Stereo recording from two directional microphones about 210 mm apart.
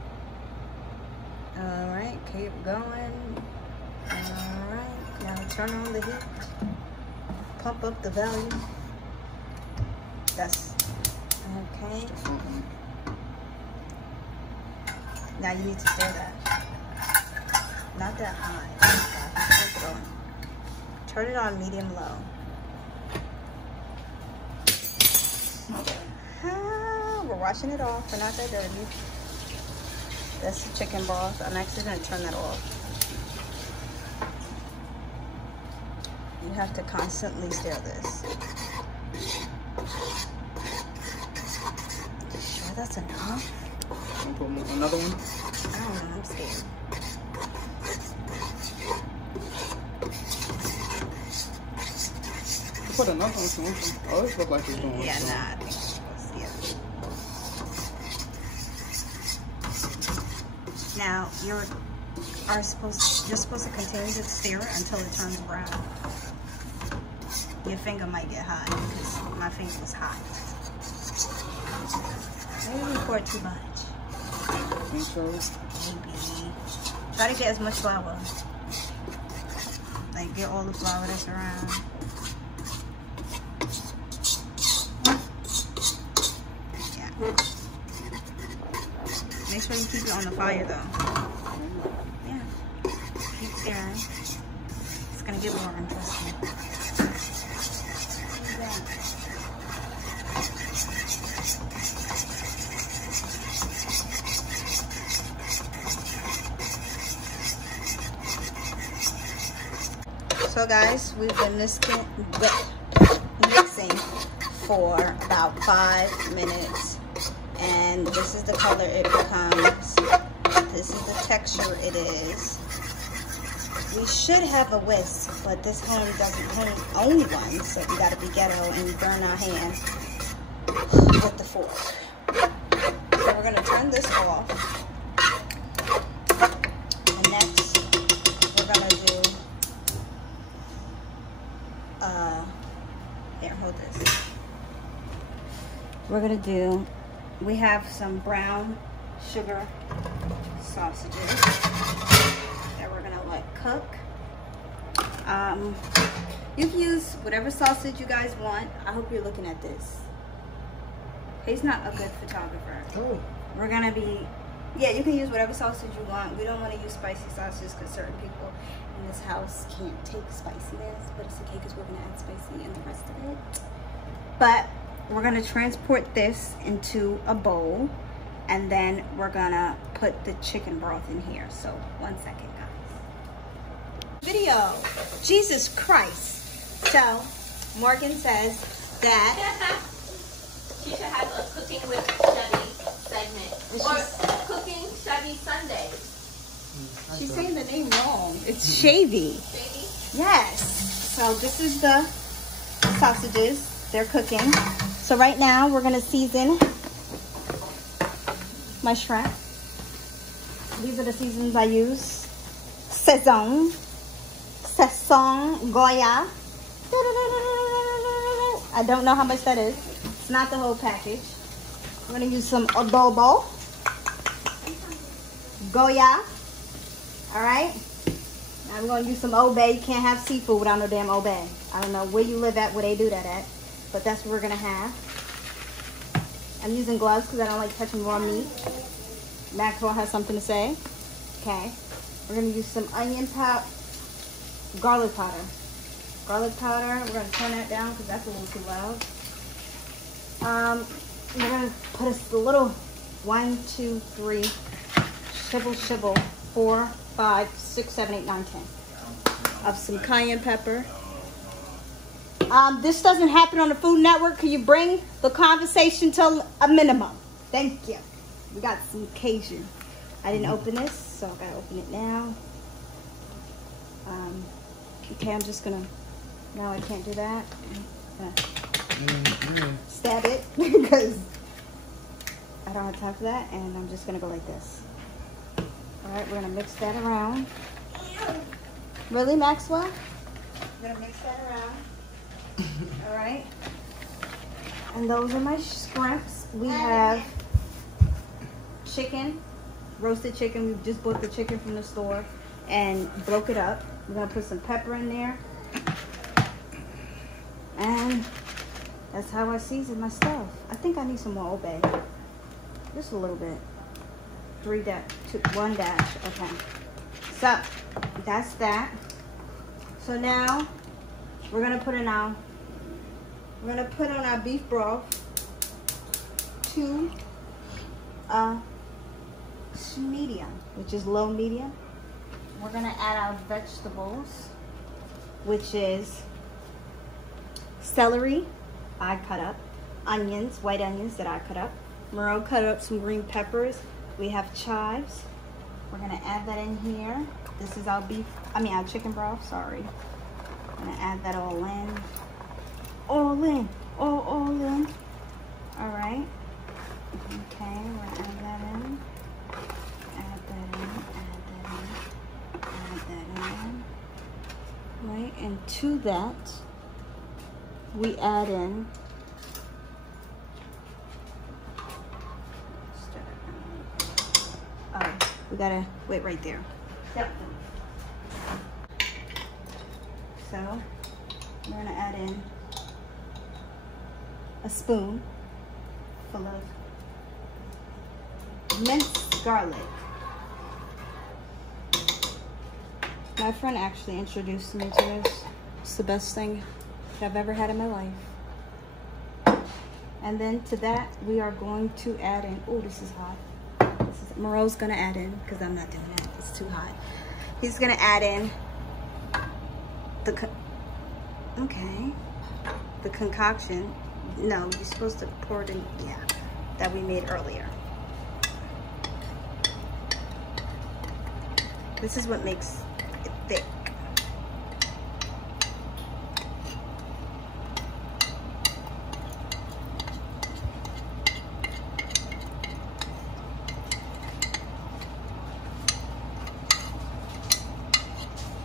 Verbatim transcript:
All right, keep going. All right, now turn on the heat. Pump up the volume. That's okay. Now you need to stir that. Not that high. Keep going. Turn it on medium low. Ah, we're washing it off. We're not that dirty. That's the chicken broth. I'm actually going to turn that off. You have to constantly stir this. Sure that's enough? I'll put another one? I don't know. I'm scared. Put another one too. Oh, this looks like it's doing yeah, nah, I think it's supposed to, yeah. Now you're are supposed you're supposed to continue to stir it until it turns brown. Your finger might get hot because my finger was hot. Maybe we poured too much. Think so? Maybe. Try to get as much flour. Like get all the flour that's around. Make sure you keep it on the fire though. Yeah. Keep stirring. It's gonna get more interesting. So guys, we've been mixing, mixing for about five minutes. And this is the color it becomes. This is the texture it is. We should have a whisk, but this home doesn't own one, so we gotta be ghetto and burn our hand with the fork. So we're gonna turn this off. And next, we're gonna do, uh, here, hold this. We're gonna do, we have some brown sugar sausages that we're gonna let cook. Um, you can use whatever sausage you guys want. I hope you're looking at this. He's not a good photographer. Oh. We're gonna be, yeah, you can use whatever sausage you want. We don't want to use spicy sausages because certain people in this house can't take spiciness, but it's okay because we're gonna add spicy in the rest of it. But we're gonna transport this into a bowl, and then we're gonna put the chicken broth in here. So one second, guys. Video, Jesus Christ. So Morgan says that she should have a cooking with Chevy segment, or cooking Chevy Sundays. She's saying the name wrong. It's Shavy. Shavy? Yes. So this is the sausages. They're cooking. So right now we're gonna season my shrimp. These are the seasons I use. Saison, Saison Goya. I don't know how much that is. It's not the whole package. I'm gonna use some adobo, Goya. All right. Now we're going to use some Old Bay. You can't have seafood without no damn Old Bay. I don't know where you live at, where they do that at, but that's what we're going to have. I'm using gloves because I don't like touching raw meat. Maxwell has something to say. Okay. We're going to use some onion pop, garlic powder. Garlic powder. We're going to turn that down because that's a little too loud. Um, we're going to put a little one, two, three, shibble, shibble, four, five, six, seven, eight, nine, ten of some cayenne pepper. Um, this doesn't happen on the Food Network. Can you bring the conversation to a minimum? Thank you. We got some Cajun. I didn't open this, so I gotta open it now. Um, okay, I'm just gonna. No, I can't do that. Uh, mm-hmm. Stab it because I don't have time for that, and I'm just gonna go like this. All right, we're gonna mix that around. Really, Maxwell? We're gonna mix that around. All right. And those are my scrimps. We have chicken, roasted chicken. We just bought the chicken from the store and broke it up. We're gonna put some pepper in there. And that's how I season my stuff. I think I need some more Old Bay. Just a little bit. Three dash, two, one dash. Okay. So that's that. So now we're gonna put in our, we're gonna put on our beef broth to uh, medium, which is low medium. We're gonna add our vegetables, which is celery, I cut up, onions, white onions that I cut up. Moreau cut up some green peppers. We have chives. We're gonna add that in here. This is our beef, I mean our chicken broth, sorry. I'm gonna add that all in. All in, all, all in. All right. Okay, we're gonna add that in. Add that in, add that in, add that in. Right, and to that, we add in oh, we gotta wait right there. Yep. So we're gonna add in a spoon full of minced garlic. My friend actually introduced me to this. It's the best thing I've ever had in my life. And then to that, we are going to add in, oh, this is hot. This is, Moreau's gonna add in, because I'm not doing that, it's too hot. He's gonna add in the, okay, the concoction. No, you're supposed to pour it in, yeah, that we made earlier. This is what makes it thick.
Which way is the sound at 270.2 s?
35° left (ahead or behind).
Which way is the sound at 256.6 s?
30° left (ahead or behind).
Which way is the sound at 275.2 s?
35° left (ahead or behind).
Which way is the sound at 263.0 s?
25° left (ahead or behind).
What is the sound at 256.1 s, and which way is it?
Speech, 5° left (ahead or behind).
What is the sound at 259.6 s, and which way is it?
A woman's voice, 40° left (ahead or behind).